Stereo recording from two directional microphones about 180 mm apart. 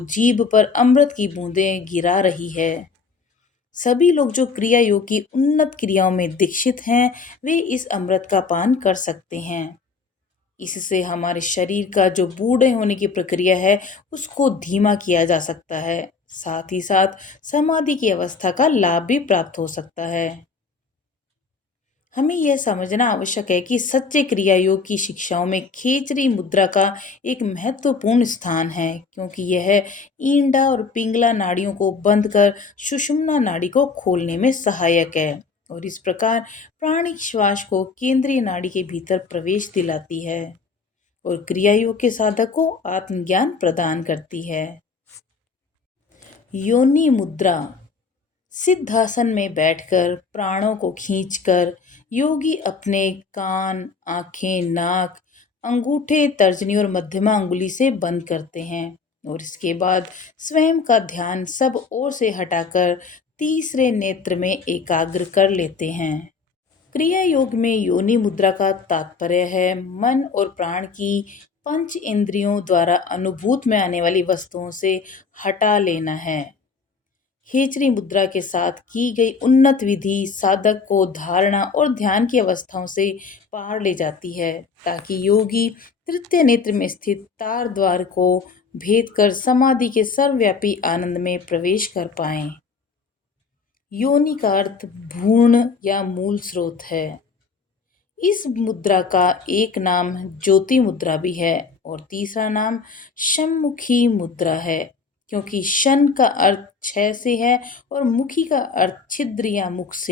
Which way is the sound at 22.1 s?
45° left (ahead or behind).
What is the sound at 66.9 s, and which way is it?
A woman's voice, 50° left (ahead or behind).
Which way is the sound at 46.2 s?
45° left (ahead or behind).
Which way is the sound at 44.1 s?
45° left (ahead or behind).